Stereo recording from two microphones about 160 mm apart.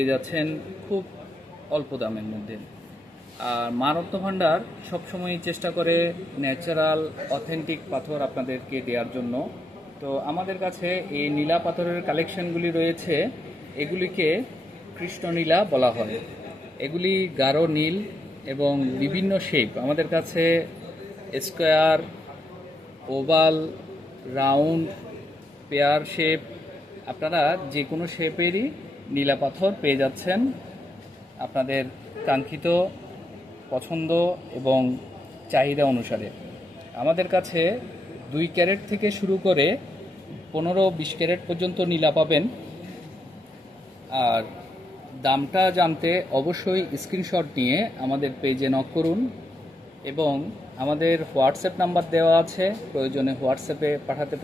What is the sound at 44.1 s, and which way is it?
A man's voice, 25° right (ahead or behind).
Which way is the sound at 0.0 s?
10° right (ahead or behind).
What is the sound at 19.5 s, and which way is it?
Speech, 15° right (ahead or behind).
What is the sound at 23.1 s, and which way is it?
Speech, 15° right (ahead or behind).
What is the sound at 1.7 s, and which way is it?
Speech, 10° right (ahead or behind).